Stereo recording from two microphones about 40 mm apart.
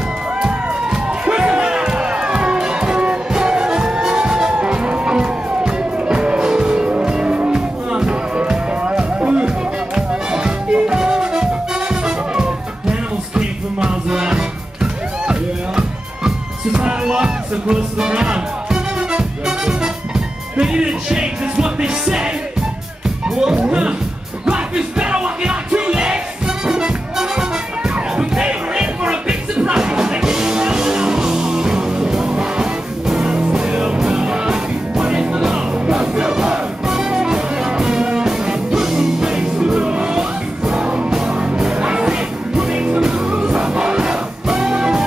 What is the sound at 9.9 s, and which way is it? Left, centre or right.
Music, centre.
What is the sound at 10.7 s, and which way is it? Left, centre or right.
Music, right.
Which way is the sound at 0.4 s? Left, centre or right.
Right.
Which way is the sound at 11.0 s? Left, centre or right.
Centre.